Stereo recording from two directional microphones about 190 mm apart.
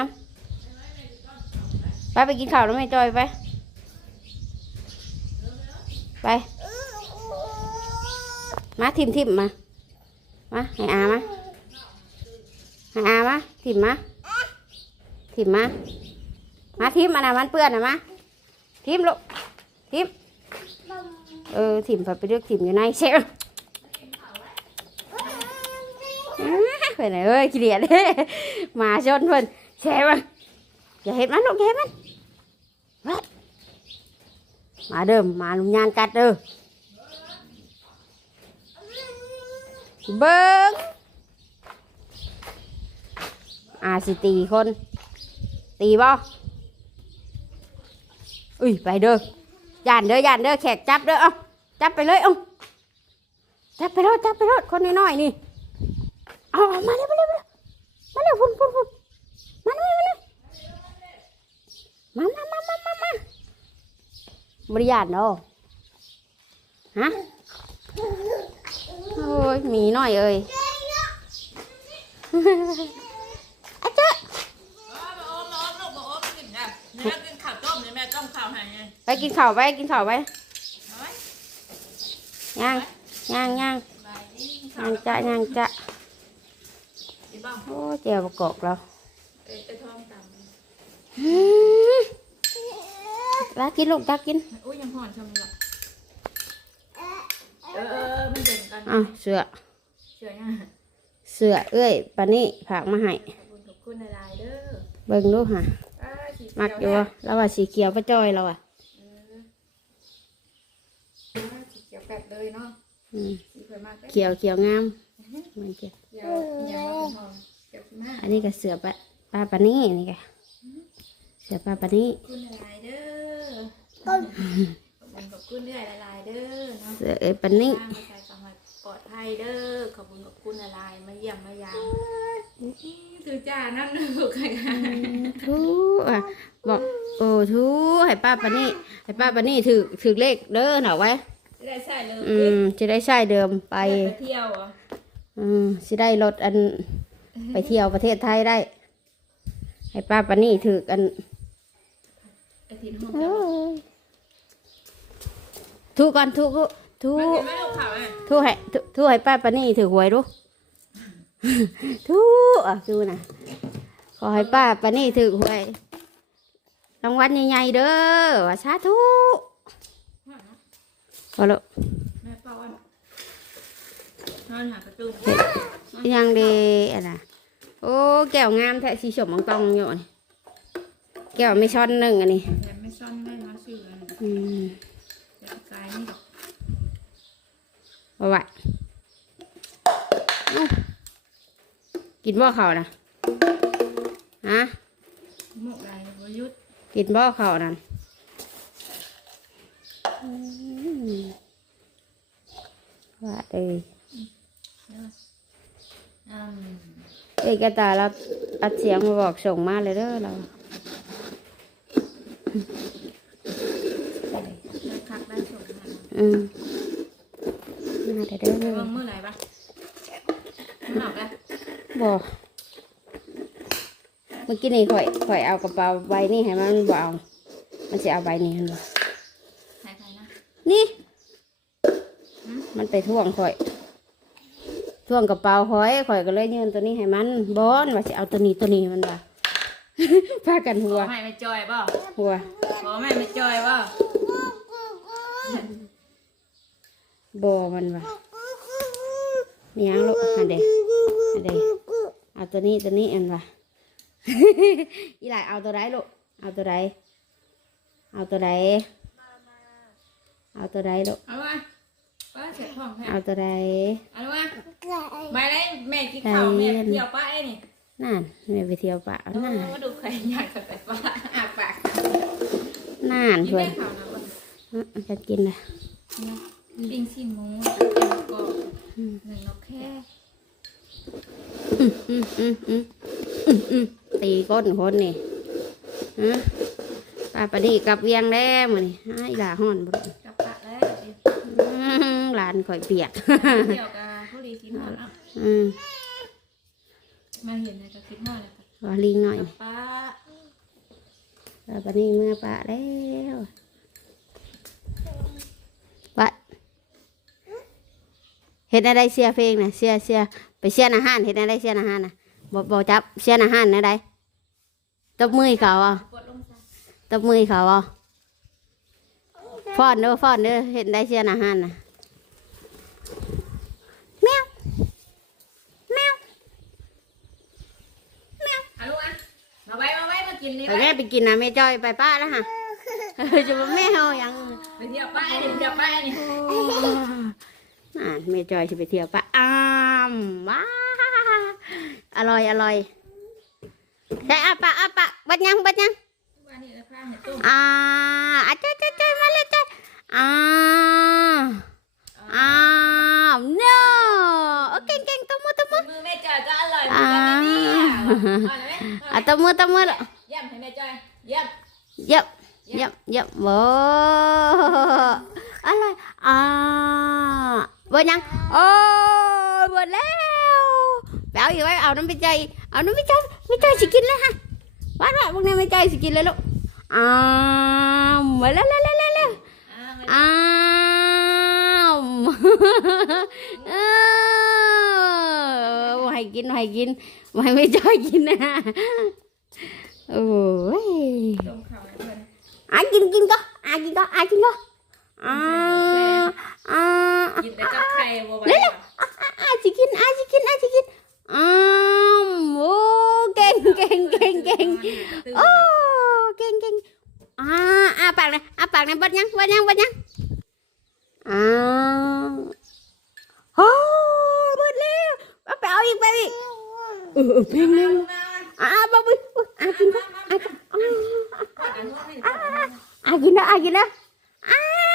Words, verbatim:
ไปไปกินข้าวแล้วไม่จอยไปไปมาทิมทิมมามาให้อามาให้อามาทิมมาทิมมามาทิมมานะมันเปื้อนนะมาทิมลูกทิมเออทิมไปไปเลือกทิมอยู่ในเชลไปไหนเอ้ยขี้เดียดเด้มาชนเพิ่นแช่มันอย่าเห็นมันลูกอย่าเห็นมันมาเดิมมาลุงยานกัดเด้อเบิ้งอาสิตีคนตีบ่อุ้ยไปเด้อย่านเด้อย่านเด้อแขกจับเด้อเอาจับไปเลยเอาจับไปรถจับไปรถคนน้อยๆนี่เอามาเร็วมาเร็วมาเร็วพุ่นพุ่นพุ่นมาเร็วมาเร็วมามามามามามาบริยานเนาะฮะโอ้ยมีหน่อยเอ้ยอาเจ้าไปกินข้าวไปกินข้าวไปย่างย่างย่างย่างจะย่างจะโอ้เจียวประกอบเรารักกินลูกรักกินอุ้ยยังห่อนชมเลยเออมันเด่นกันอ่ะเสือเสือยังเสือเอ้ยปานี่ผักมาให้ขอบคุณในไลน์เด้อเบิ่งดูค่ะมักอยู่แล้วว่าสีเขียวประจอยเราอ่ะสีเขียวแปดเลยเนาะเขียวเขียวงามมันเขียวอันนี้ก็เสือปลาปลาปานี่นี่แกเสือปลาปานี่ขอบคุณในไลน์เด้อขอบคุณเรื่อยละลายเด้อเสือเอ้ยปนนี่ปลอดภัยเด้อขอบคุณขอบคุณละลายมาเยี่ยมมายามถือจ่าน้ำหนึ่งใครกันทูอ่ะบอกโอ้ทูให้ป้าปนนี่ให้ป้าปนนี่ถือถือเลขเด้อหน่อยไว้จะได้ใช่เดิมอืมจะได้ใช่เดิมไปเที่ยวอ่ะอืมจะได้รถอันไปเที่ยวประเทศไทยได้ให้ป้าปนนี่ถืออันทูก่อนทูทูทูทูให้ทูให้ป้าปานี่ถือหวยดูทูอ่ะทูน่ะขอให้ป้าปานี่ถือหวยรางวัลใหญ่ๆเด้อว่าสาธุพอแล้วยังดีอ่ะนะโอ้แก้วงามแท้สีชมมังตองอยู่นี่แก้วไม่ช้อนหนึ่งอันนี้ไม่ช้อนได้มาซื้ออืมเอาไว้กินบ่อเขานะฮะกินบ่อเขานั่นว่าเอ้ยเอ้ยกระตาเราอัดเสียงมาบอกส่งมาเลยเด้อเราอืมน่าจะได้เลยเมื่อไหร่ปะหนอกอะบ่เมื่อกี้นี่ข่อยข่อยเอากระเป๋าใบนี่ให้มันบ่เอามันจะเอาใบนี้ให้บ่นี่ มันไปท่วงข่อยท่วงกระเป๋าข่อยข่อยก็เลยยืนตัวนี้ให้มันบอนว่าจะเอาตัวนี้ตัวนี้มันว่าพากันหัวให้ไม่จอยบ่หัวขอแม่ไม่จอยบ่บ่มันว่ามีหยังลูกอันเดอันเดเอาตัวนี้ตัวนี้อันว่าอีหลายเอาตัวไหนลูกเอาตัวไหนเอาตัวไหนเอาตัวไหนลูกเอาวะป้าเสร็จห้องเอาตัวไหนเอาวะไปเลยแม่กินข้าวแม่เที่ยวป้าไอ้นี่นั่นแม่ไปเที่ยวป้านั่นมาดูใครอยากไปป้าอาปากนั่นช่วยจะกินเลยปิ้งซีหมูก็หนึ่งนกแค่ตีก้นคนนี่ฮะป้าปนีกับเวียงแล้วมือนี่ให้หลาห่อนบุญกับปะแล้วหลานข่อยเปียกเดี๋ยวกับผู้ดีกินหอดอ่ะมาเห็นอะไรกับคิดหอดเลยค่ะว่าลิงหน่อยป้าป้าปนีเมื่อป้าแล้วป้าเห็นอะไรเสียเพลงนะเสียเสียไปเสียอาหารเห็นอะไรเสียอาหารนะบ่บ่จับเสียอาหารนะได้ตบมือเขาอ่ะตบมือเขาอ่ะฟ้อนเด้อฟ้อนเด้อเห็นได้เสียอาหารนะแมวแมวแมวเอาลูกอ่ะมาไว้มาไว้มากินนี่ไปแม่ไปกินนะแม่จ้อยไปป้าแล้วฮะจะมาแม่เฮายังไปเที่ยวป้าดิเที่ยวป้านี่น่ะแม่จอยจะไปเที่ยวป้าอ้ามว้าอร่อยอร่อยใช่อ่ะป้าอ่ะป้าบัดยังบัดยังอ่าอ่ะจ้อยจ้อยจ้อยมาเลยจ้อยอ่าอ่า no โอเคเก่งตัวมือตัวมือมือแม่จอยก็อร่อยเหมือนกันนี่อ่ะตัวมือตัวมือเยี่ยมให้แม่จอยเยี่ยมเยี่ยมเยี่ยมเยี่ยมโว้อะไรอ่าบนยังโอ้บนแล้วไปเอาอยู่ไว้เอาน้ำไปใจเอาน้ำไปใจไม่ใจสิกินเลยฮะวัดว่าพวกนี้ไม่ใจสิกินเลยลูกอ่ามาแล้วแล้วแล้วแล้วอ้าวเออให้กินให้กินไม่ไม่ใจกินนะโอ้ยอ่ะกินกินก็อ่ะกินก็อ่ะกินก็อ่าอ่ากินแต่กับไข่บัวใบอ่ะอ่ะจะกินอ่ะจะกินอ่ะจะกินอ่าโอ้เก่งเก่งเก่งเก่งโอ้เก่งเก่งอ่าอ่ะปากเลยอ่ะปากเลยบัดยังบัดยังบัดยังอ่าโอ้บัดแล้วไปเอาอีกไปอีกเออเพ่งเลยอ่ะบ๊อบบี้อ่ะกินก็อ่ะอ่ะอ่ะกินแล้วอ่ะกินแล้วอ่ะ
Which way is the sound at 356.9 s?
70° left (ahead or behind).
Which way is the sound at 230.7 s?
35° left (ahead or behind).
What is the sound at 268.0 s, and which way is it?
Speech, 65° left (ahead or behind).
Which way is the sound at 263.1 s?
75° left (ahead or behind).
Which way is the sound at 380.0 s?
45° left (ahead or behind).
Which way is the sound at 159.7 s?
40° right (ahead or behind).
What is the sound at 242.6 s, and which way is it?
Speech, 25° left (ahead or behind).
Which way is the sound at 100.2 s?
10° right (ahead or behind).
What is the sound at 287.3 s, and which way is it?
A woman's voice, 65° left (ahead or behind).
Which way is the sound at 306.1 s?
65° left (ahead or behind).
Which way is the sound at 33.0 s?
5° left (ahead or behind).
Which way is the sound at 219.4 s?
25° left (ahead or behind).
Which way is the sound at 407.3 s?
70° left (ahead or behind).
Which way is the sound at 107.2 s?
20° left (ahead or behind).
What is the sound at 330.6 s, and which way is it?
A woman's voice, 65° left (ahead or behind).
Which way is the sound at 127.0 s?
75° left (ahead or behind).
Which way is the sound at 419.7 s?
50° right (ahead or behind).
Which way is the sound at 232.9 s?
20° left (ahead or behind).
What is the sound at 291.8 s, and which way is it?
A woman's voice, 65° left (ahead or behind).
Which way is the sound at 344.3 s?
75° left (ahead or behind).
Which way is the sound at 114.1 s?
65° left (ahead or behind).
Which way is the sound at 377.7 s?
40° left (ahead or behind).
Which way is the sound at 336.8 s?
65° left (ahead or behind).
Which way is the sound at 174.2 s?
60° right (ahead or behind).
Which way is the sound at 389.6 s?
50° left (ahead or behind).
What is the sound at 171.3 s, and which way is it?
Speech, 65° left (ahead or behind).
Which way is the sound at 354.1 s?
70° left (ahead or behind).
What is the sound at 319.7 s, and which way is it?
A woman's voice, 70° left (ahead or behind).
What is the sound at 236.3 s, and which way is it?
A woman's voice, 45° left (ahead or behind).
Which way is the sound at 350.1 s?
70° left (ahead or behind).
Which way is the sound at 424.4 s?
45° left (ahead or behind).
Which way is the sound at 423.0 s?
25° left (ahead or behind).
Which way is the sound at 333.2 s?
80° left.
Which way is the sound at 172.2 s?
65° right (ahead or behind).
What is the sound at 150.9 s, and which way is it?
Speech, 20° left (ahead or behind).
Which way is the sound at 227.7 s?
20° left (ahead or behind).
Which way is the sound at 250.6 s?
20° left (ahead or behind).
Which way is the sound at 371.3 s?
55° left (ahead or behind).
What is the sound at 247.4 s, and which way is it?
Speech, 45° left (ahead or behind).